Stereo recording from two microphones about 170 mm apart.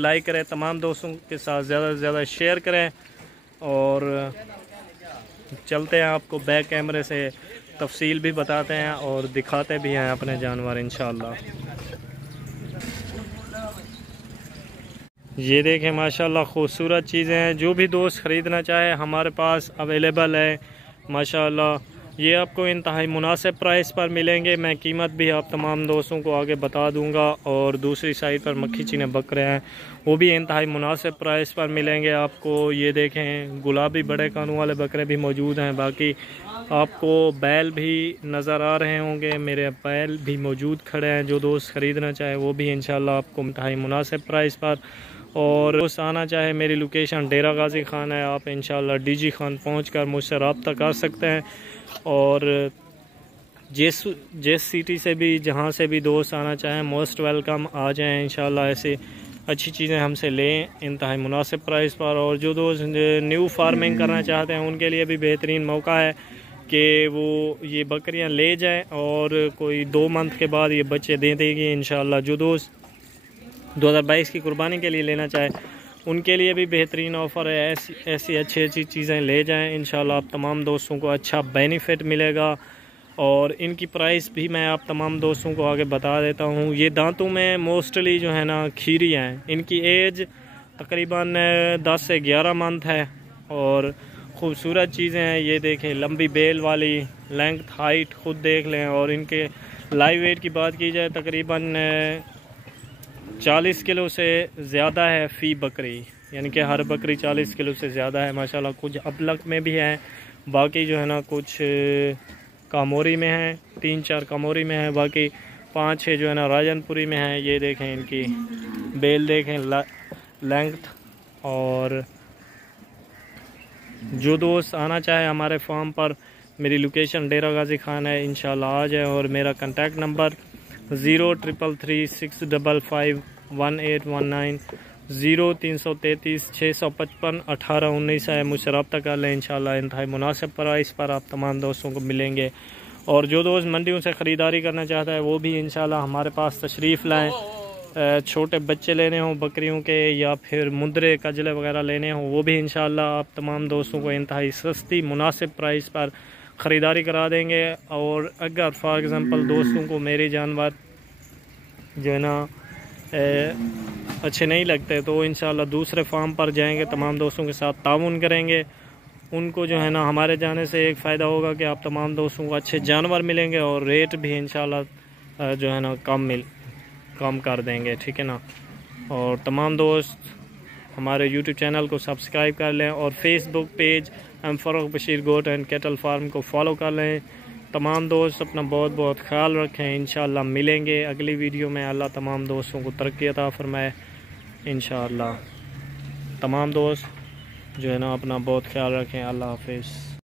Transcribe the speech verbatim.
Like करें, तमाम दोस्तों के साथ ज़्यादा से ज़्यादा शेयर करें। और चलते हैं, आपको बैक कैमरे से तफसील भी बताते हैं और दिखाते भी हैं अपने जानवर इंशाल्लाह। ये देखें माशाल्लाह खूबसूरत चीज़ें हैं। जो भी दोस्त ख़रीदना चाहे हमारे पास अवेलेबल है माशाल्लाह। ये आपको इंतहाई मुनासिब प्राइस पर मिलेंगे। मैं कीमत भी आप तमाम दोस्तों को आगे बता दूंगा। और दूसरी साइड पर मक्खी चीने बकरे हैं, वो भी इंतहाई मुनासिब प्राइस पर मिलेंगे आपको। ये देखें गुलाबी बड़े कानों वाले बकरे भी मौजूद हैं। बाकी आपको बैल भी नज़र आ रहे होंगे, मेरे बैल भी मौजूद खड़े हैं। जो दोस्त ख़रीदना चाहे वो भी इंशाल्लाह आपको इंतहाई मुनासिब प्राइस पर। और दोस्त आना चाहे, मेरी लोकेशन डेरा गाजी खान है। आप इंशाल्लाह डीजी खान पहुंचकर मुझसे रब्ता कर सकते हैं। और जिस जिस सिटी से भी, जहां से भी दोस्त आना चाहें, मोस्ट वेलकम, आ जाएं इंशाल्लाह। ऐसे अच्छी चीज़ें हमसे लें इंतहाई मुनासिब प्राइस पर। और जो दोस्त न्यू फार्मिंग करना चाहते हैं उनके लिए भी बेहतरीन मौका है कि वो ये बकरियां ले जाएं। और कोई दो मंथ के बाद ये बच्चे दे देंगी इंशाल्लाह। जो दोस्त दो हज़ार बाईस की कुर्बानी के लिए लेना चाहे उनके लिए भी बेहतरीन ऑफ़र है। ऐसी ऐसी अच्छी अच्छी चीज़ें ले जाएं इंशाल्लाह। आप तमाम दोस्तों को अच्छा बेनिफिट मिलेगा। और इनकी प्राइस भी मैं आप तमाम दोस्तों को आगे बता देता हूँ। ये दांतों में मोस्टली जो है ना खीरी हैं। इनकी एज तकरीबन दस से ग्यारह मंथ है। और ख़ूबसूरत चीज़ें हैं। ये देखें लंबी बेल वाली, लेंथ हाइट ख़ुद देख लें। और इनके लाइव वेट की बात की जाए तकरीबन चालीस किलो से ज़्यादा है फ़ी बकरी, यानी कि हर बकरी चालीस किलो से ज़्यादा है माशाल्लाह। कुछ अबलक में भी हैं, बाकी जो है ना कुछ कामोरी में हैं, तीन चार कामोरी में हैं, बाकी पाँच छः जो है ना राजनपुरी में हैं। ये देखें इनकी बेल देखें, लेंथ। और जो दोस्त आना चाहे हमारे फार्म पर, मेरी लोकेशन डेरा गाजी खान है, इंशाल्लाह आ जाए। और मेरा contact number zero triple three six double five one eight one nine zero तीन सौ तैंतीस छः सौ पचपन अठारह उन्नीस है। मुझसे रब्ता कर लें इंशाल्लाह। इंतहाई मुनासिब प्राइस पर आप तमाम दोस्तों को मिलेंगे। और जो दोस्त मंडियों से ख़रीदारी करना चाहता है वो भी इंशाल्लाह हमारे पास तशरीफ़ लाएँ। छोटे बच्चे लेने हों बकरियों के, या फिर मुंदरे कजले वगैरह लेने हों, वो भी इंशाल्लाह आप तमाम दोस्तों को इंतहाई सस्ती मुनासिब प्राइस पर ख़रीदारी करा देंगे। और अगर फॉर एग्ज़ाम्पल दोस्तों को मेरे जानवर जो है ना ए, अच्छे नहीं लगते तो इंशाल्लाह दूसरे फार्म पर जाएंगे, तमाम दोस्तों के साथ ताउन करेंगे। उनको जो है ना हमारे जाने से एक फ़ायदा होगा कि आप तमाम दोस्तों को अच्छे जानवर मिलेंगे और रेट भी इंशाल्लाह जो है ना कम मिल कम कर देंगे, ठीक है ना। और तमाम दोस्त हमारे यूट्यूब चैनल को सब्सक्राइब कर लें। और Facebook page M Farooq Bashir goat and cattle farm को फॉलो कर लें। तमाम दोस्त अपना बहुत बहुत ख्याल रखें। इंशाल्लाह मिलेंगे अगली वीडियो में। अल्लाह तमाम दोस्तों को तरक्की अता फरमाए इंशाल्लाह। तमाम दोस्त जो है ना अपना बहुत ख्याल रखें। अल्लाह हाफिज़।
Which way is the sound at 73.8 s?
5° left (ahead or behind).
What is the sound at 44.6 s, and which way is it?
Speech, centre (ahead or behind).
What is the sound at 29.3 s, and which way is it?
Speech, 20° left (ahead or behind).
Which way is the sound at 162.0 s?
10° left (ahead or behind).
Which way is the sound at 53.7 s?
5° left (ahead or behind).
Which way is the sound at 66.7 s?
5° left (ahead or behind).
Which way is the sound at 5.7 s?
5° left (ahead or behind).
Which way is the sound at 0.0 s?
5° left (ahead or behind).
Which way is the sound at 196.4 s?
5° left (ahead or behind).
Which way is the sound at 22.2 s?
5° left (ahead or behind).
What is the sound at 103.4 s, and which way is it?
Speech, 10° left (ahead or behind).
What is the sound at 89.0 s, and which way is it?
Speech, 5° left (ahead or behind).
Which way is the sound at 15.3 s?
5° left (ahead or behind).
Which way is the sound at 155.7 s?
10° left (ahead or behind).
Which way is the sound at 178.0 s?
10° left (ahead or behind).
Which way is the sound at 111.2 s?
15° left (ahead or behind).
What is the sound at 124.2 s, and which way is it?
Speech, 15° left (ahead or behind).